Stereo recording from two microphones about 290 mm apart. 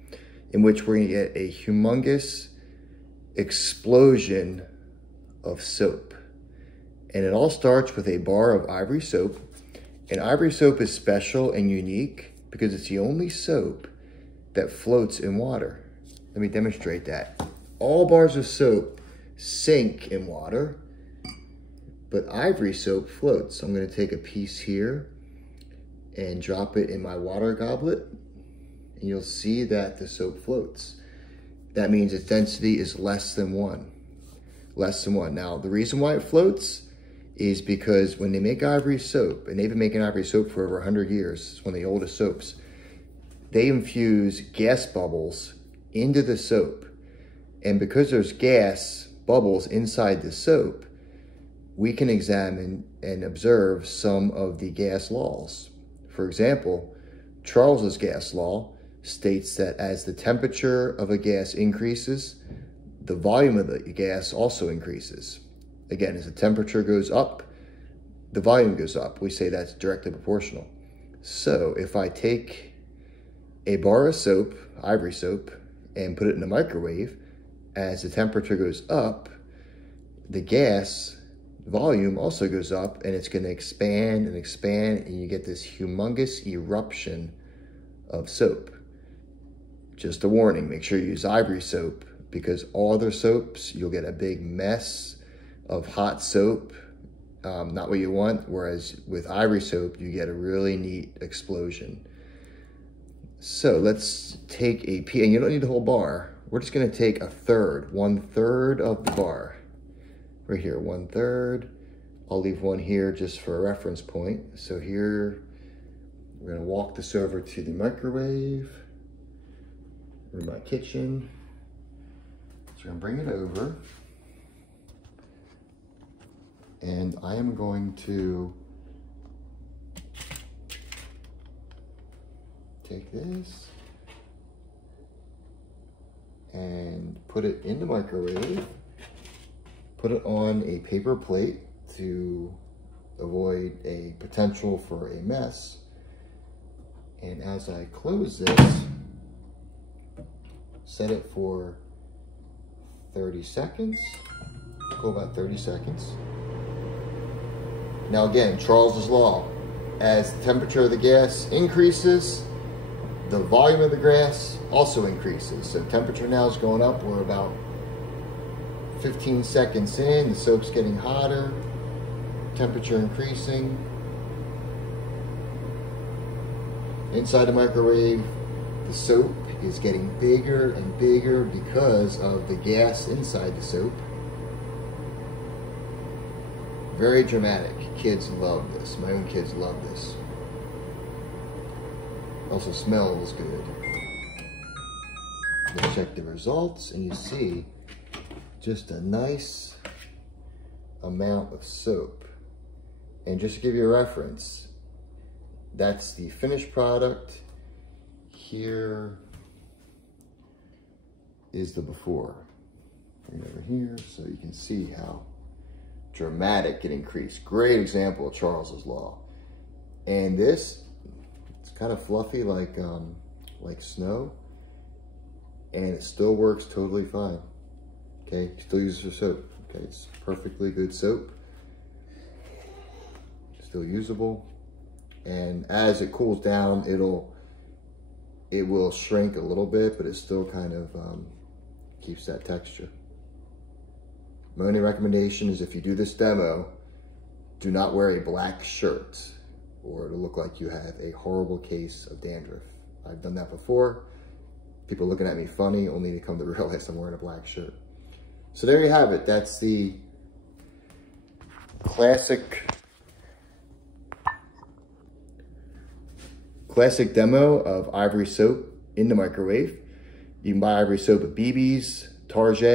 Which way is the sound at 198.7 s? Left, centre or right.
Centre.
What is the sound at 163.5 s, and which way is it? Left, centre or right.
Speech, centre.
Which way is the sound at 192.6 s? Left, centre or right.
Centre.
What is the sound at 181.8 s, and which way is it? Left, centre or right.
Speech, centre.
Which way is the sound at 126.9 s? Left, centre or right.
Centre.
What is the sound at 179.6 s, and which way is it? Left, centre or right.
Speech, centre.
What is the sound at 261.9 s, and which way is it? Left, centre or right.
Speech, centre.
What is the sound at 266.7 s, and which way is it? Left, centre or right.
Speech, centre.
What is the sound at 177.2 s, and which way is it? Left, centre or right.
Speech, centre.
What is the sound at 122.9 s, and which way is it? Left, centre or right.
Speech, centre.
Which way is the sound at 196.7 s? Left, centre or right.
Centre.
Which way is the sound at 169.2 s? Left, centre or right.
Centre.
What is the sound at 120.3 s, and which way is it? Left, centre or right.
Speech, centre.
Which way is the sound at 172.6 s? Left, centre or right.
Centre.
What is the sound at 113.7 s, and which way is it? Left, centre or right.
Speech, centre.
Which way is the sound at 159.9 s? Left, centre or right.
Centre.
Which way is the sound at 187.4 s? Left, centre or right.
Centre.